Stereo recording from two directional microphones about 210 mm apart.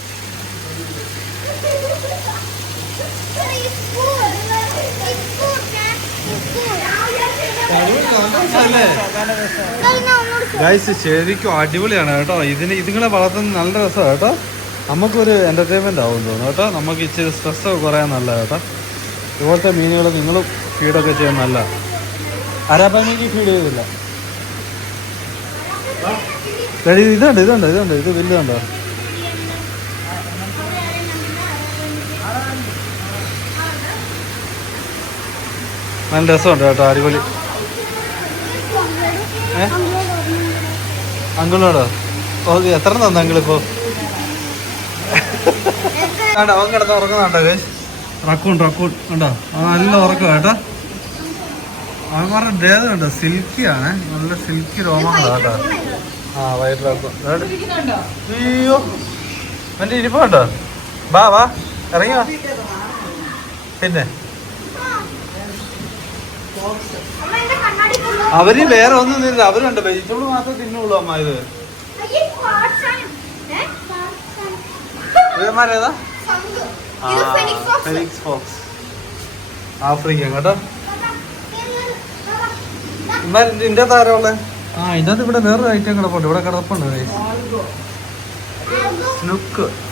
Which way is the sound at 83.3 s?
10° right (ahead or behind).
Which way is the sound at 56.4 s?
15° right (ahead or behind).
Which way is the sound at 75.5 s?
5° right (ahead or behind).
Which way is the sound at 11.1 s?
Centre (ahead or behind).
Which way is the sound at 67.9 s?
5° right (ahead or behind).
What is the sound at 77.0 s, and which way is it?
A child's voice, centre (ahead or behind).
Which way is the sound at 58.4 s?
5° left (ahead or behind).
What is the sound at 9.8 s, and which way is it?
A child's voice, 20° right (ahead or behind).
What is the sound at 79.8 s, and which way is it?
Speech, 10° right (ahead or behind).